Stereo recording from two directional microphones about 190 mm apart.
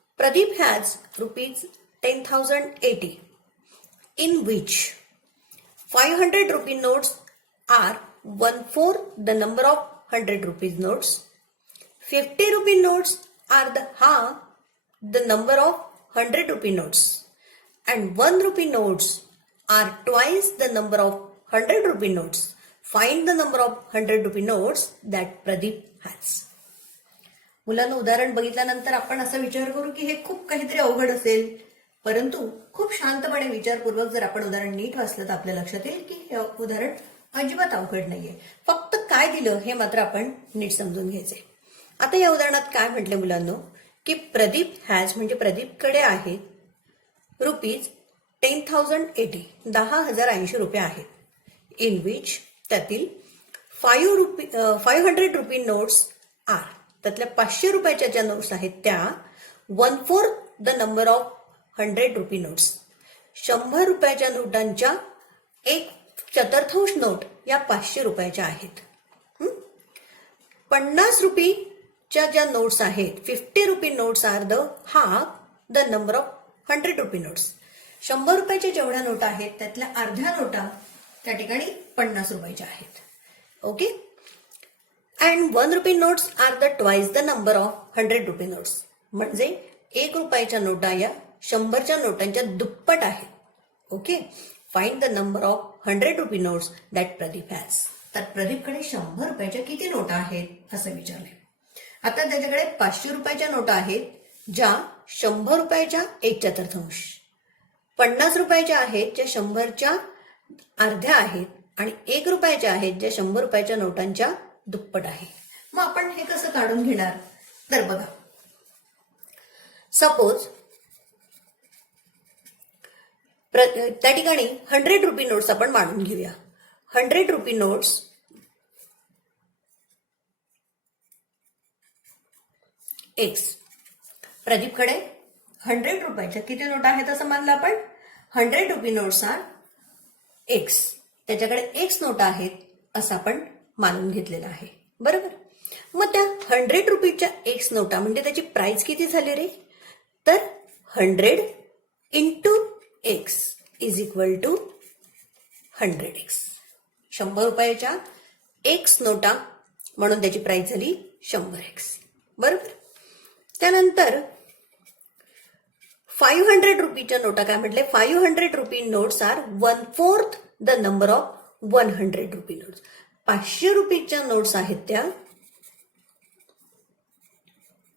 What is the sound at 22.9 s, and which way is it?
A woman's voice, 55° right (ahead or behind).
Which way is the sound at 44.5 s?
55° right (ahead or behind).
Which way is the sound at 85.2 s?
50° right (ahead or behind).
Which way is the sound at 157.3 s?
50° right (ahead or behind).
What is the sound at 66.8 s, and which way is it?
A woman's voice, 50° right (ahead or behind).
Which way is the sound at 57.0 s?
55° right (ahead or behind).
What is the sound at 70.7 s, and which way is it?
A woman's voice, 55° right (ahead or behind).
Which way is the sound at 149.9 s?
50° right (ahead or behind).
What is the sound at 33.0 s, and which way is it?
A woman's voice, 55° right (ahead or behind).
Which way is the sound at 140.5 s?
45° right (ahead or behind).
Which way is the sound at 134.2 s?
45° right (ahead or behind).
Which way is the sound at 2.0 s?
55° right (ahead or behind).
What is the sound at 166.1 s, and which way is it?
A woman's voice, 50° right (ahead or behind).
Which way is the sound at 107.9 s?
50° right (ahead or behind).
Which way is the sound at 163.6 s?
50° right (ahead or behind).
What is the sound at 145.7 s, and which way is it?
A woman's voice, 50° right (ahead or behind).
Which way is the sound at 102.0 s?
50° right (ahead or behind).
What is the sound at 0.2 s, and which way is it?
Speech, 55° right (ahead or behind).